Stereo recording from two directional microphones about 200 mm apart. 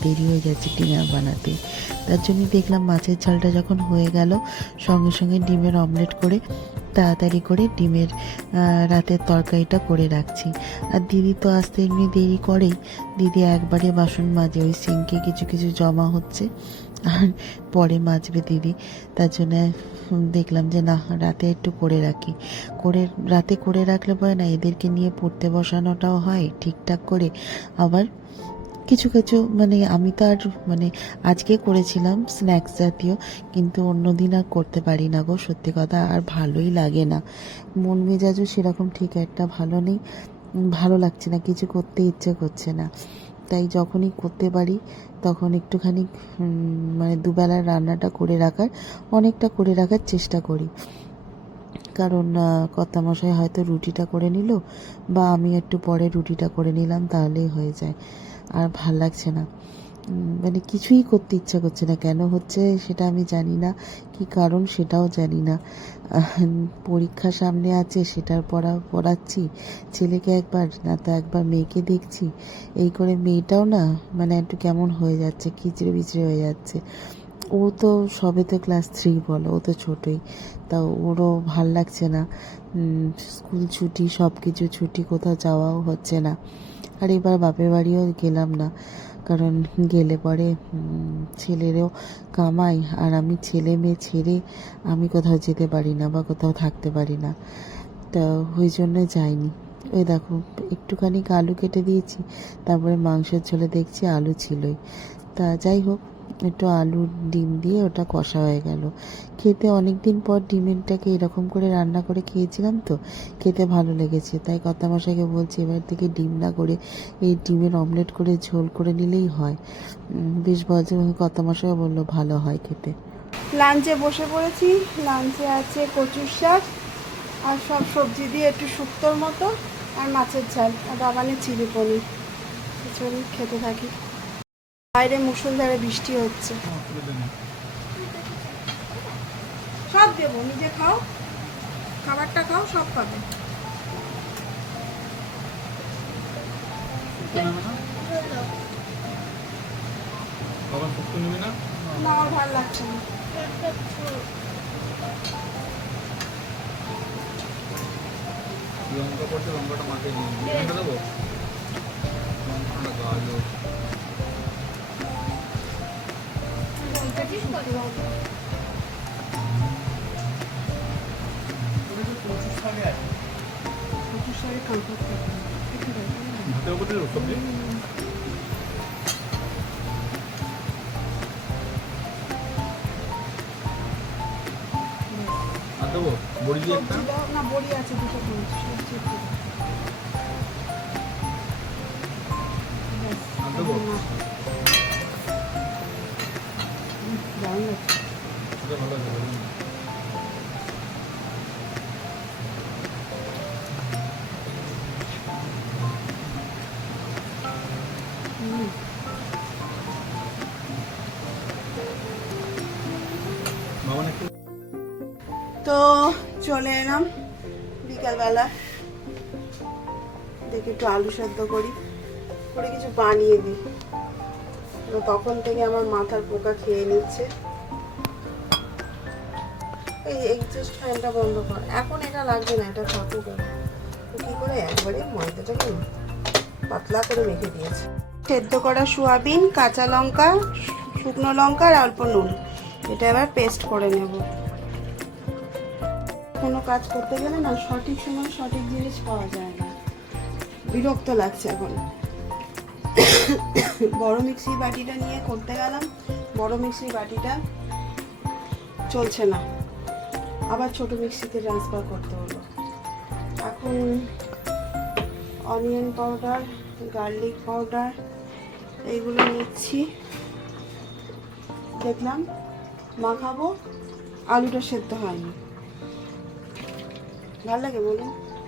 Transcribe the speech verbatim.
দেরি হয়ে যাচ্ছে ডিনার বানাতে। তার জন্যই দেখলাম মাছের ঝালটা যখন হয়ে গেল সঙ্গে সঙ্গে ডিমের অমলেট করে তাড়াতাড়ি করে ডিমের রাতের তরকারিটা করে রাখছি। আর দিদি তো আসতে এমনি দেরি করেই, দিদি একবারে বাসন মাজে, ওই সিঙ্কে কিছু কিছু জমা হচ্ছে আর পরে মাজবে দিদি। তার জন্য দেখলাম যে না রাতে একটু করে রাখি, করে রাতে করে রাখলে পরে না এদেরকে নিয়ে পড়তে বসানোটাও হয় ঠিকঠাক করে। আবার কিছু কিছু মানে আমি তো আর মানে আজকে করেছিলাম স্ন্যাক্স জাতীয়, কিন্তু অন্যদিন আর করতে পারি না গো, সত্যি কথা আর ভালোই লাগে না, মন মেজাজও সেরকম ঠিক একটা ভালো নেই, ভালো লাগছে না, কিছু করতে ইচ্ছে করছে না। তাই যখনই করতে পারি তখন একটুখানি মানে দুবেলার রান্নাটা করে রাখার অনেকটা করে রাখার চেষ্টা করি। কারণ কর্তামশাই হয়তো রুটিটা করে নিল বা আমি একটু পরে রুটিটা করে নিলাম, তাহলেই হয়ে যায়। আর ভাল লাগছে না, মানে কিছুই করতে ইচ্ছা করছে না, কেন হচ্ছে সেটা আমি জানি না, কি কারণ সেটাও জানি না। পরীক্ষা সামনে আছে, সেটার পড়া পড়াচ্ছি ছেলেকে একবার, না তো একবার মেয়েকে দেখছি, এই করে মেয়েটাও না মানে একটু কেমন হয়ে যাচ্ছে, খিচড়ে বিচড়ে হয়ে যাচ্ছে। ও তো সবে তো ক্লাস থ্রি বলো, ও তো ছোটোই, তা ওরও ভাল লাগছে না, স্কুল ছুটি সব কিছু ছুটি, কোথাও যাওয়াও হচ্ছে না। আর এবার বাপের বাড়িও গেলাম না, কারণ গেলে পরে ছেলেরও কামাই, আর আমি ছেলে মেয়ে ছেড়ে আমি কোথাও যেতে পারি না বা কোথাও থাকতে পারি না, তা ওই জন্য যাইনি। ওই দেখো একটুখানি আলু কেটে দিয়েছি, তারপরে মাংসের ঝোলে দেখছি আলু ছিলই, তা যাই হোক একটু আলু ডিম দিয়ে ওটা কষা হয়ে গেল। খেতে অনেক দিন পর ডিমেরটাকে এরকম করে রান্না করে খেয়েছিলাম তো, খেতে ভালো লেগেছে। তাই কর্তামশাইকে বলছি এবার থেকে ডিম না করে এই ডিমের অমলেট করে ঝোল করে নিলেই হয়, বেশ ভালো। কর্তামশাই বললো ভালো হয় খেতে। লাঞ্চে বসে পড়েছি, লাঞ্চে আছে কচুর শাক আর সব সবজি দিয়ে একটু শুক্তোর মতো, আর মাছের ঝাল, আর বাবানের চিলি পনির। চলুন খেতে থাকি। বাইরে মুষলধারে বৃষ্টি হচ্ছে, সব দেবো, নিজে খাও, খাবারটা খাও, সব পাবে। না আমার ভালো লাগছে না। লঙ্কা পড়ছে, লঙ্কাটা মাখিয়ে নিয়ে দেবো, লঙ্কাটা গালো না, বড়ি আছে দুটো, তো চলে এলাম বিকালবেলা, দেখে একটু আলু সেদ্ধ করি, করে কিছু বানিয়ে দিই। তখন থেকে আমার মাথার পোকা খেয়ে নিচ্ছে। এই এক্সস্ট ফ্যানটা বন্ধ কর, এখন এটা লাগবে না, এটা থাকুক। কি করে একবারে ময়দাটাকে পাতলা করে মেখে দিয়েছে। সেদ্ধ করা সোয়াবিন, কাঁচা লঙ্কা, শুকনো লঙ্কা আর অল্প নুন, এটা এবার পেস্ট করে নেব। কোনো কাজ করতে গেলে না সঠিক সময় সঠিক জিনিস পাওয়া যায় না, বিরক্ত লাগছে এখন। বড় মিক্সির বাটিটা নিয়ে করতে গেলাম, বড় মিক্সির বাটিটা চলছে না, আবার ছোট মিক্সিতে ট্রান্সফার করতে হলো। এখন অনিয়ন পাউডার, গার্লিক পাউডার এইগুলো নিচ্ছি। দেখলাম মাখাবো, আলুটা সেদ্ধ হয়নি, ভালো লাগে বলুন?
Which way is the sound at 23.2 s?
40° right (ahead or behind).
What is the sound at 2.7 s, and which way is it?
Speech, 40° right (ahead or behind).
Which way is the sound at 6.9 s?
40° right (ahead or behind).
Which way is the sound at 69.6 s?
15° right (ahead or behind).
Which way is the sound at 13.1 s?
40° right (ahead or behind).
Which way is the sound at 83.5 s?
20° right (ahead or behind).